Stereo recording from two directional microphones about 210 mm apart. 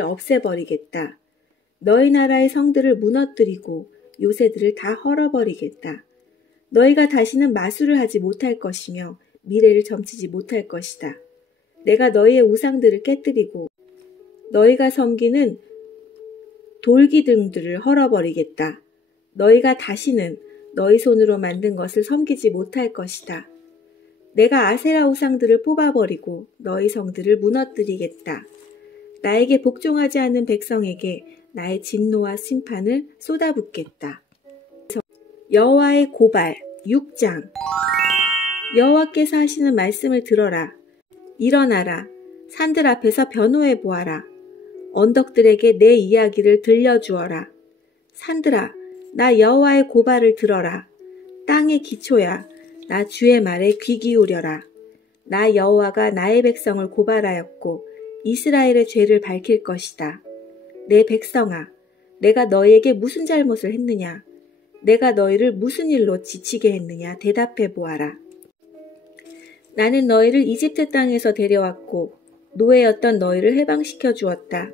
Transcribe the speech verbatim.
없애버리겠다. 너희 나라의 성들을 무너뜨리고 요새들을 다 헐어버리겠다. 너희가 다시는 마술을 하지 못할 것이며 미래를 점치지 못할 것이다. 내가 너희의 우상들을 깨뜨리고 너희가 섬기는 돌기둥들을 헐어버리겠다. 너희가 다시는 너희 손으로 만든 것을 섬기지 못할 것이다. 내가 아세라 우상들을 뽑아버리고 너희 성들을 무너뜨리겠다. 나에게 복종하지 않는 백성에게 나의 진노와 심판을 쏟아붓겠다. 여호와의 고발 육 장. 여호와께서 하시는 말씀을 들어라. 일어나라. 산들 앞에서 변호해 보아라. 언덕들에게 내 이야기를 들려주어라. 산들아, 나 여호와의 고발을 들어라. 땅의 기초야, 나 주의 말에 귀 기울여라. 나 여호와가 나의 백성을 고발하였고 이스라엘의 죄를 밝힐 것이다. 내 백성아, 내가 너희에게 무슨 잘못을 했느냐? 내가 너희를 무슨 일로 지치게 했느냐? 대답해 보아라. 나는 너희를 이집트 땅에서 데려왔고 노예였던 너희를 해방시켜 주었다.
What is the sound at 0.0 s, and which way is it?
Speech, 60° left (ahead or behind).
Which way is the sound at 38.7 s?
55° left (ahead or behind).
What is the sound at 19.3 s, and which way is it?
Speech, 55° left (ahead or behind).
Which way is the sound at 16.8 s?
55° left (ahead or behind).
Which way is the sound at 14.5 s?
55° left (ahead or behind).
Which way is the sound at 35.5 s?
50° left (ahead or behind).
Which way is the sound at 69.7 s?
50° left (ahead or behind).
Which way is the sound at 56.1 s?
50° left (ahead or behind).